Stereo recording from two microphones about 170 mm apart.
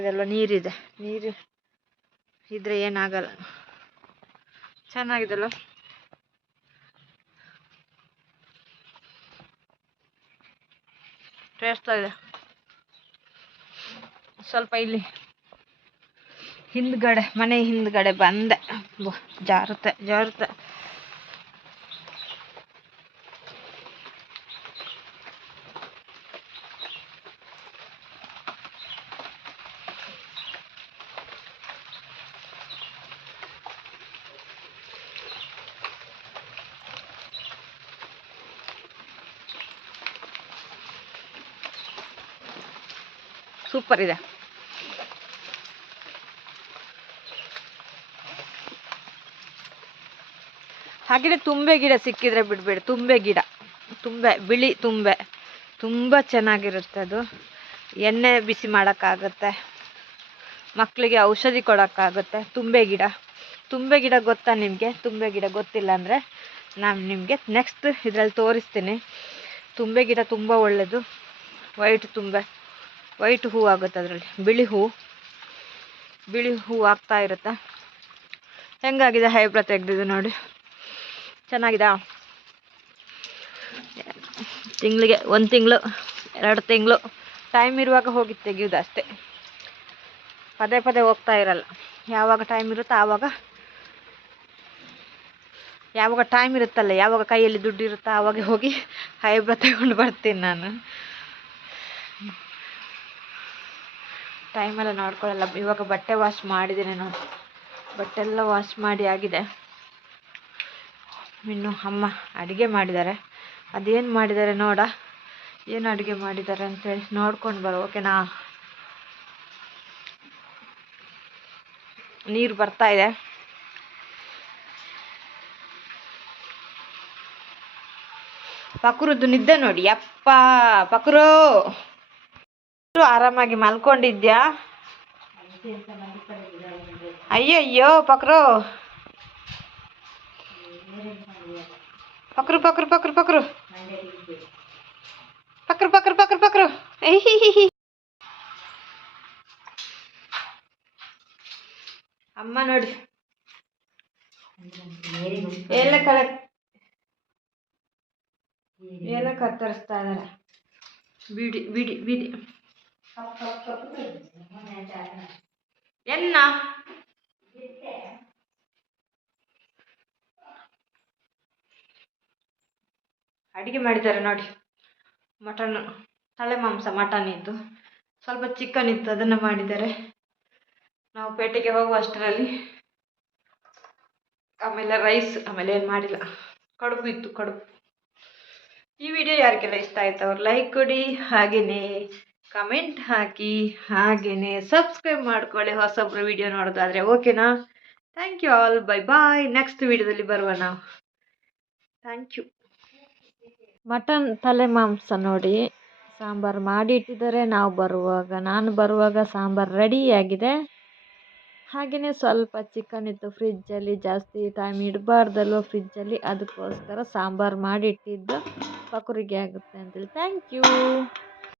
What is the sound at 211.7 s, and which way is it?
A woman's voice, 10° right (ahead or behind).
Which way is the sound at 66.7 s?
10° right (ahead or behind).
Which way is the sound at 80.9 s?
10° left (ahead or behind).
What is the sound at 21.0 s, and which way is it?
Vehicle, 10° right (ahead or behind).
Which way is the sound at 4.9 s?
Centre (ahead or behind).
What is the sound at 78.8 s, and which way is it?
Speech, centre (ahead or behind).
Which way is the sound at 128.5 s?
5° right (ahead or behind).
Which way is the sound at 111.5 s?
10° right (ahead or behind).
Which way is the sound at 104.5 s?
5° right (ahead or behind).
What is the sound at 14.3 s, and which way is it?
Speech, 5° right (ahead or behind).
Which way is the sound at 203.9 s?
10° right (ahead or behind).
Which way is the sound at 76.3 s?
5° right (ahead or behind).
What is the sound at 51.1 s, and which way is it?
Speech, 15° right (ahead or behind).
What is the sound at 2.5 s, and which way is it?
Speech, centre (ahead or behind).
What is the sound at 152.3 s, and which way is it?
Speech, 15° right (ahead or behind).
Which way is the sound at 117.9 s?
5° right (ahead or behind).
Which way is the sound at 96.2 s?
Centre (ahead or behind).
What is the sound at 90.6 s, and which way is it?
Speech, 15° right (ahead or behind).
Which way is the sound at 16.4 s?
5° right (ahead or behind).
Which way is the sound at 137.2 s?
Centre (ahead or behind).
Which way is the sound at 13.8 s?
Centre (ahead or behind).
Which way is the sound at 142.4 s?
Centre (ahead or behind).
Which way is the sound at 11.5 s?
Centre (ahead or behind).